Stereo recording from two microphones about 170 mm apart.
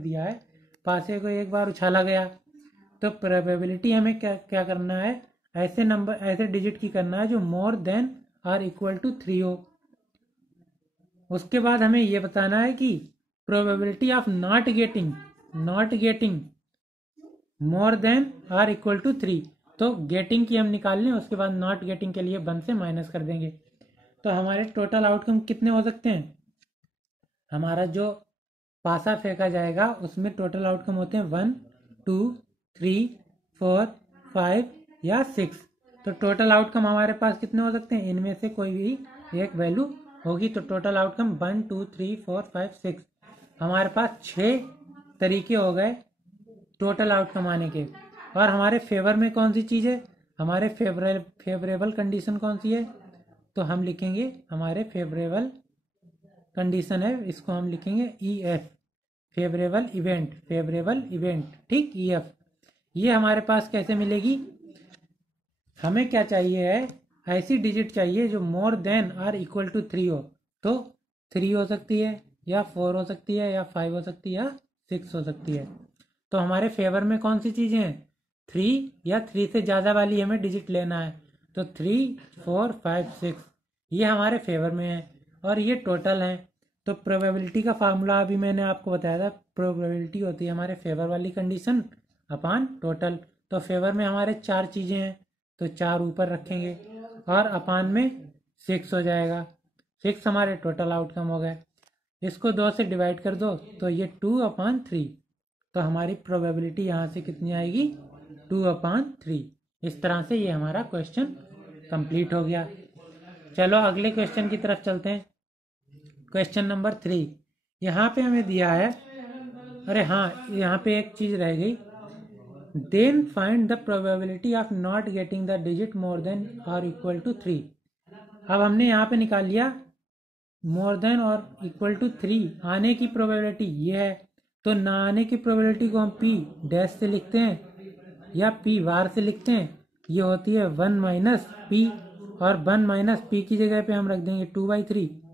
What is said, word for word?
दिया है, पासे को एक बार उछाला गया, तो प्रोबेबिलिटी हमें क्या क्या करना है, ऐसे नंबर ऐसे डिजिट की करना है जो more than are equal to three हो। उसके बाद हमें ये बताना है कि probability of not getting not getting more than are equal to three, तो गेटिंग की हम निकाल लें, उसके बाद नॉट गेटिंग के लिए वन से माइनस कर देंगे। तो हमारे टोटल आउटकम कितने हो सकते हैं, हमारा जो पासा फेंका जाएगा उसमें टोटल आउटकम होते हैं one two three four five या सिक्स। तो टोटल आउटकम हमारे पास कितने हो सकते हैं, इनमें से कोई भी एक वैल्यू होगी। तो total outcome one two three four five six, हमारे पास छः तरीके हो गए टोटल आउटकम आने के। और हमारे फेवर में कौन सी चीज़ है, हमारे फेवरेबल फेवरेबल कंडीशन कौन सी है, तो हम लिखेंगे हमारे फेवरेबल कंडीशन है, इसको हम लिखेंगे E F, favourable event favourable event ठीक, ई एफ। ये हमारे पास कैसे मिलेगी, हमें क्या चाहिए है, ऐसी डिजिट चाहिए जो more than are equal to three हो। तो थ्री हो सकती है या फोर हो सकती है या फाइव हो सकती है या सिक्स हो सकती है। तो हमारे फेवर में कौन सी चीज़ें हैं, थ्री या थ्री से ज़्यादा वाली हमें डिजिट लेना है। तो थ्री फोर फाइव सिक्स ये हमारे फेवर में है और ये टोटल हैं। तो प्रोबेबिलिटी का फार्मूला अभी मैंने आपको बताया था, प्रोबेबिलिटी होती है हमारे फेवर वाली कंडीशन अपान टोटल। तो फेवर में हमारे चार चीज़ें हैं, तो चार ऊपर रखेंगे और अपान में सिक्स हो जाएगा, सिक्स हमारे टोटल आउटकम हो गए। इसको दो से डिवाइड कर दो तो ये टू अपान थ्री, तो हमारी प्रोबेबिलिटी यहाँ से कितनी आएगी, टू अपान थ्री। इस तरह से ये हमारा क्वेश्चन कंप्लीट हो गया। चलो अगले क्वेश्चन की तरफ चलते हैं। क्वेश्चन नंबर थ्री, यहाँ पे हमें दिया है, अरे हाँ यहाँ पे एक चीज़ रह गई, then find the probability of not getting the digit more than और इक्वल टू थ्री। अब हमने यहाँ पे निकाल लिया मोर देन और इक्वल टू थ्री आने की प्रोबेबिलिटी ये है, तो ना आने की प्रोबेबिलिटी को हम पी डैश से लिखते हैं या पी वार से लिखते हैं, ये होती है वन माइनस पी, और वन माइनस पी की जगह पे हम रख देंगे टू बाई थ्री,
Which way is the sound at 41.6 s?
15° right (ahead or behind).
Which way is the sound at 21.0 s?
10° right (ahead or behind).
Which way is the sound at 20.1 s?
90° left.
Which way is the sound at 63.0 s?
15° right (ahead or behind).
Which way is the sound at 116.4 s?
15° right (ahead or behind).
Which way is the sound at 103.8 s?
20° right (ahead or behind).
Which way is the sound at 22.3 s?
5° right (ahead or behind).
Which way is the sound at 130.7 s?
20° right (ahead or behind).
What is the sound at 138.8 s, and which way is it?
Speech, 20° right (ahead or behind).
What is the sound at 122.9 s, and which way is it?
Speech, 15° right (ahead or behind).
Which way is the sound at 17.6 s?
20° right (ahead or behind).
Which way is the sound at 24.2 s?
25° right (ahead or behind).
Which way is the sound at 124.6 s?
20° right (ahead or behind).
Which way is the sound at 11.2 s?
20° right (ahead or behind).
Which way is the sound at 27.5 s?
20° right (ahead or behind).